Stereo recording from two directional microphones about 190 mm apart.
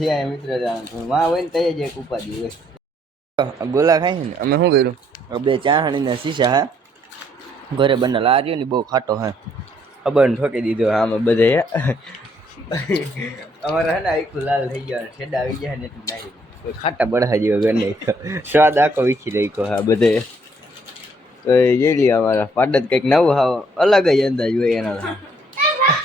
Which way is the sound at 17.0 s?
15° right (ahead or behind).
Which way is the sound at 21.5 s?
10° left (ahead or behind).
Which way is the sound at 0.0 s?
Centre (ahead or behind).